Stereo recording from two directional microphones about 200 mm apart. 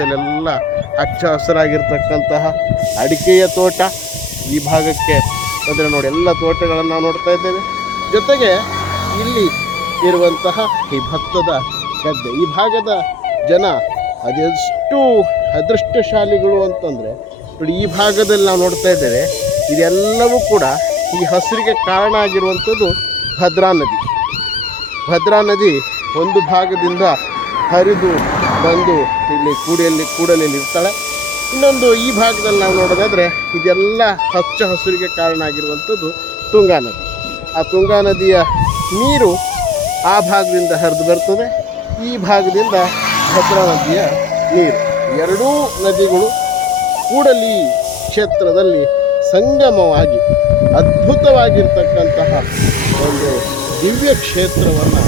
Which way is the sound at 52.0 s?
50° right (ahead or behind).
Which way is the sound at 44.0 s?
40° right (ahead or behind).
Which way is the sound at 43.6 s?
20° right (ahead or behind).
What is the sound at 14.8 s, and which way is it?
Speech, 25° right (ahead or behind).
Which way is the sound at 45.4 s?
30° right (ahead or behind).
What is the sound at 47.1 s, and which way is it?
Speech, 20° right (ahead or behind).